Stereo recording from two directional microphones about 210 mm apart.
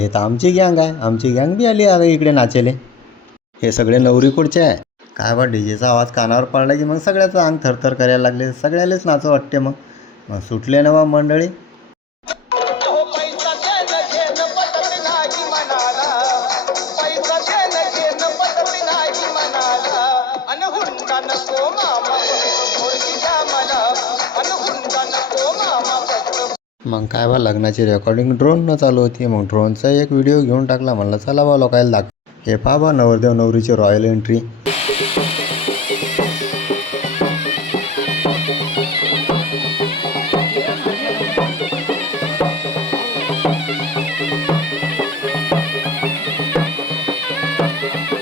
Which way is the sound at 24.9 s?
20° left (ahead or behind).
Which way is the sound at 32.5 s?
40° left (ahead or behind).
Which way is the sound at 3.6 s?
45° left (ahead or behind).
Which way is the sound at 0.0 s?
30° left (ahead or behind).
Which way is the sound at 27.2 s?
45° left (ahead or behind).